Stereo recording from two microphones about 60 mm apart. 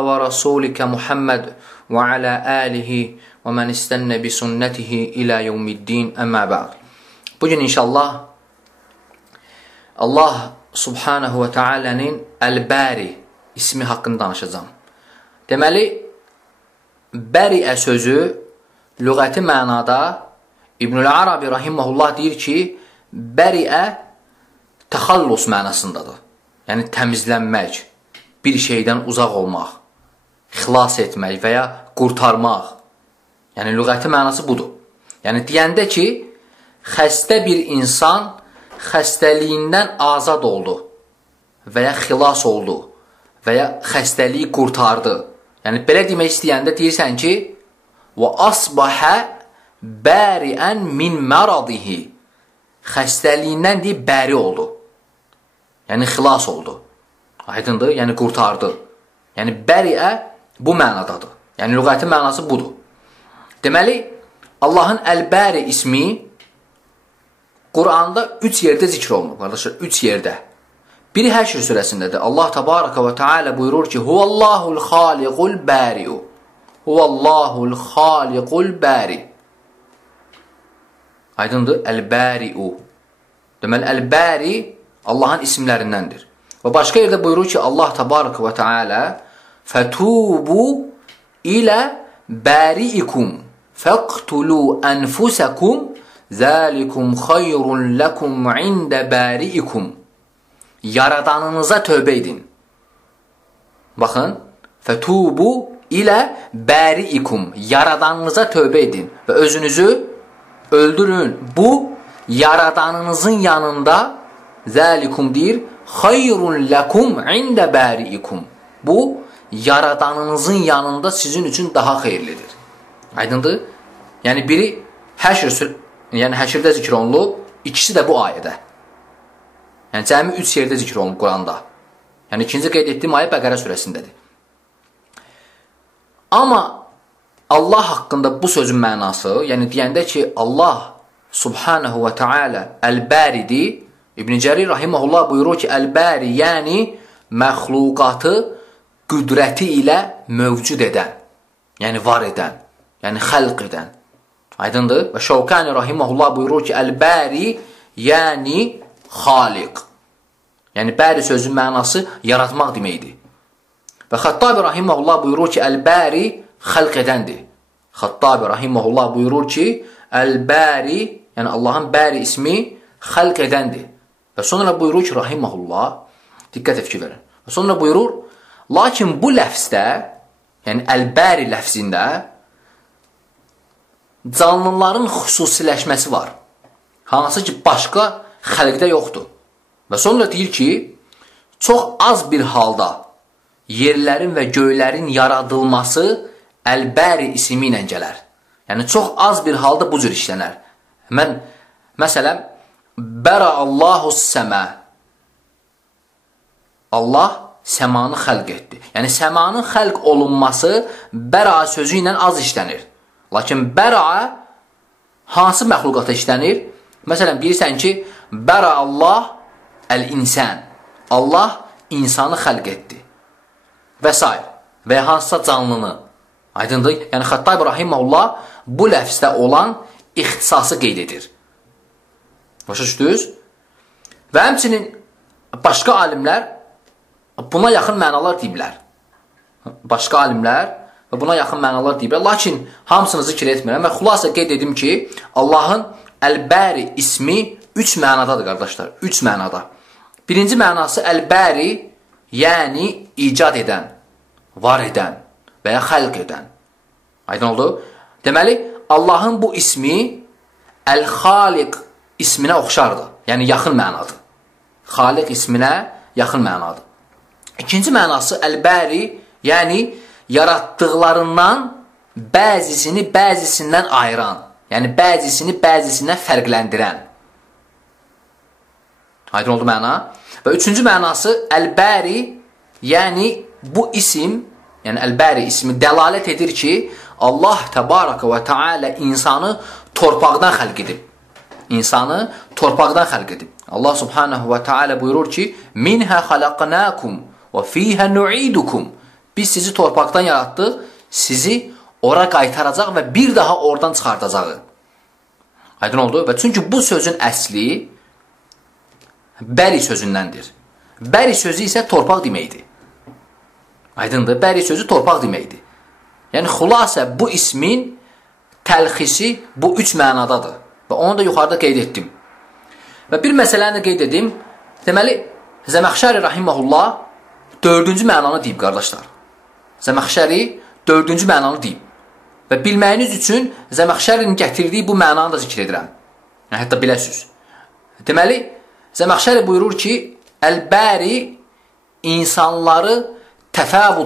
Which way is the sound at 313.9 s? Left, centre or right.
Centre.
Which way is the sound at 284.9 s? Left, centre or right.
Centre.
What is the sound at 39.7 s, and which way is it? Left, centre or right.
Speech, left.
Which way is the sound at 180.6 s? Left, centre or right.
Centre.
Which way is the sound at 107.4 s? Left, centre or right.
Centre.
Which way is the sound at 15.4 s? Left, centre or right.
Centre.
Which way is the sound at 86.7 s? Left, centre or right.
Centre.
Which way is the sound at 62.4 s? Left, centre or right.
Centre.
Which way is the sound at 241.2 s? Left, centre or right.
Centre.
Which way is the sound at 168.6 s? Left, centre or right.
Centre.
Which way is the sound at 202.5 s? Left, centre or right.
Centre.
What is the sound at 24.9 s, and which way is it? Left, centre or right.
Speech, centre.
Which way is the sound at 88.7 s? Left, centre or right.
Left.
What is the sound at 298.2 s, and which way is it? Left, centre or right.
Speech, centre.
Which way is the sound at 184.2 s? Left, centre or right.
Centre.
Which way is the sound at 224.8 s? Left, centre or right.
Centre.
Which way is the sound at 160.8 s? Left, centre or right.
Centre.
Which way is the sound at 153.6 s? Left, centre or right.
Centre.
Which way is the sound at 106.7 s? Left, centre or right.
Centre.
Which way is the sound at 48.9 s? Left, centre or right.
Centre.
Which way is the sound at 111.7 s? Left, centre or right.
Centre.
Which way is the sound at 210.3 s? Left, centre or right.
Centre.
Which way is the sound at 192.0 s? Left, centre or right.
Centre.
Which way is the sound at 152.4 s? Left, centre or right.
Centre.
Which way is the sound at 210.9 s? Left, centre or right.
Centre.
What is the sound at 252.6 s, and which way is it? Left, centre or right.
A woman's voice, centre.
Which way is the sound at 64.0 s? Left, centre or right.
Centre.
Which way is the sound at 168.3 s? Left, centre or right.
Centre.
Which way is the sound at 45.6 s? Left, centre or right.
Centre.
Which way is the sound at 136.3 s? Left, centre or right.
Centre.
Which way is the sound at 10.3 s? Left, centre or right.
Centre.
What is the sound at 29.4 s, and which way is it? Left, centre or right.
Speech, centre.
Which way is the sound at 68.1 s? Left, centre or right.
Centre.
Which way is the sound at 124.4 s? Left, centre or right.
Centre.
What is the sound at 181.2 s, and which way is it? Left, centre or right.
Speech, centre.